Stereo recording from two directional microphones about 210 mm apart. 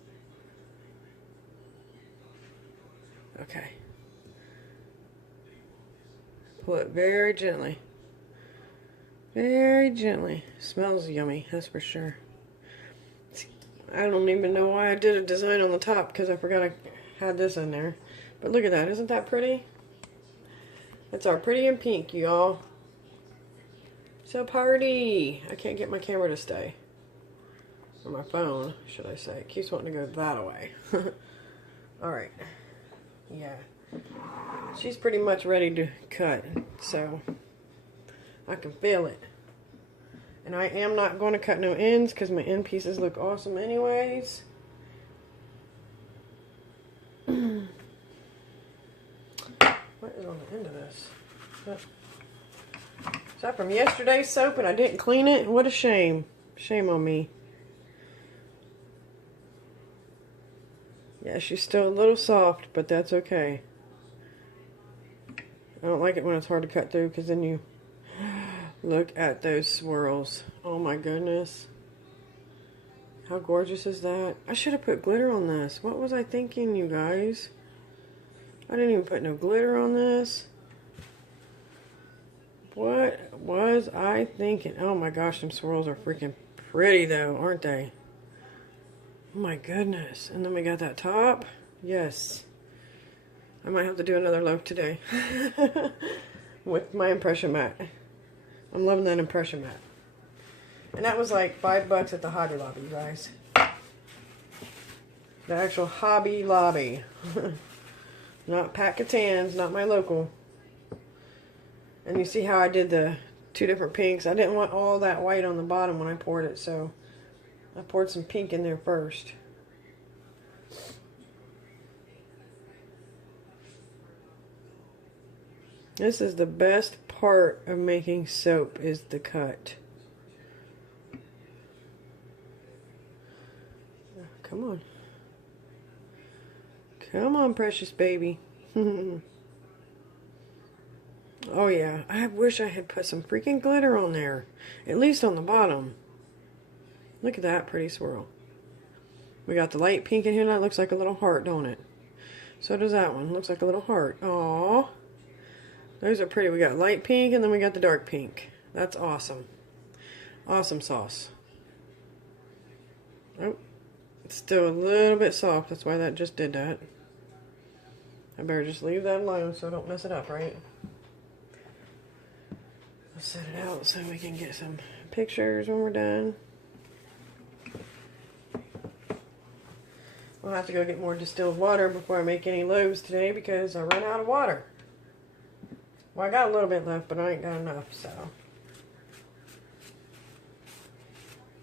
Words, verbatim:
Okay. Pull it very gently. Very gently. Smells yummy, that's for sure. I don't even know why I did a design on the top, because I forgot I had this in there. But look at that, isn't that pretty? It's our Pretty in Pink, y'all. So party! I can't get my camera to stay. Or my phone, should I say. It keeps wanting to go that way. Alright. Yeah. She's pretty much ready to cut, so I can feel it. And I am not going to cut no ends because my end pieces look awesome anyways. What is on the end of this? Is that from yesterday's soap and I didn't clean it? What a shame. Shame on me. Yeah, she's still a little soft, but that's okay. I don't like it when it's hard to cut through because then you look at those swirls. Oh my goodness. How gorgeous is that? I should have put glitter on this. What was I thinking, you guys? I didn't even put no glitter on this. What was I thinking? Oh my gosh, them swirls are freaking pretty though, aren't they? Oh my goodness. And then we got that top. Yes. I might have to do another loaf today. With my impression mat. I'm loving that impression mat. And that was like five bucks at the Hobby Lobby, guys. The actual Hobby Lobby. Not Pat-Katan's, not my local. And you see how I did the two different pinks. I didn't want all that white on the bottom when I poured it, so I poured some pink in there first. This is the best part of making soap, is the cut. Come on. Come on, precious baby. Oh yeah, I wish I had put some freaking glitter on there. At least on the bottom. Look at that pretty swirl. We got the light pink in here. That looks like a little heart, don't it? So does that one. Looks like a little heart. Aww. Those are pretty. We got light pink and then we got the dark pink. That's awesome. Awesome sauce. Oh. It's still a little bit soft. That's why that just did that. I better just leave that alone so I don't mess it up, right? I'll set it out so we can get some pictures when we're done. We'll have to go get more distilled water before I make any loaves today because I ran out of water. Well, I got a little bit left, but I ain't got enough, so.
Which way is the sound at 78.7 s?
40° right (ahead or behind).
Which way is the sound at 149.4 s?
40° right (ahead or behind).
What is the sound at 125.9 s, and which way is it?
Speech, 40° right (ahead or behind).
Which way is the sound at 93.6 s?
50° right (ahead or behind).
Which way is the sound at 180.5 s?
20° right (ahead or behind).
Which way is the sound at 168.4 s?
45° right (ahead or behind).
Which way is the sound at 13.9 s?
40° right (ahead or behind).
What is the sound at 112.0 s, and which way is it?
Speech, 25° right (ahead or behind).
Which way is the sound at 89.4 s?
40° right (ahead or behind).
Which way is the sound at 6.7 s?
45° right (ahead or behind).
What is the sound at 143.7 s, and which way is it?
Speech, 40° right (ahead or behind).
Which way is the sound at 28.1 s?
20° right (ahead or behind).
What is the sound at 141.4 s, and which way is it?
Speech, 40° right (ahead or behind).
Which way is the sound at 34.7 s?
15° right (ahead or behind).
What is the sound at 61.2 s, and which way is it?
Speech, 40° right (ahead or behind).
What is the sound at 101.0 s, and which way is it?
Speech, 15° right (ahead or behind).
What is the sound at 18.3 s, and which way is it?
Speech, 40° right (ahead or behind).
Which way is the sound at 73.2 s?
30° right (ahead or behind).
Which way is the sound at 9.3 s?
45° right (ahead or behind).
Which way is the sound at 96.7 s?
20° right (ahead or behind).